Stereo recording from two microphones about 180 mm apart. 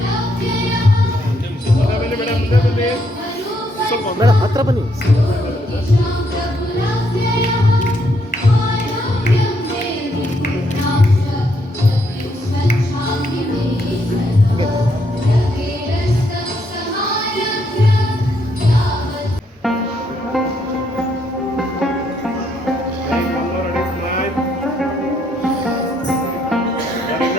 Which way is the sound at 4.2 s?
20° right (ahead or behind).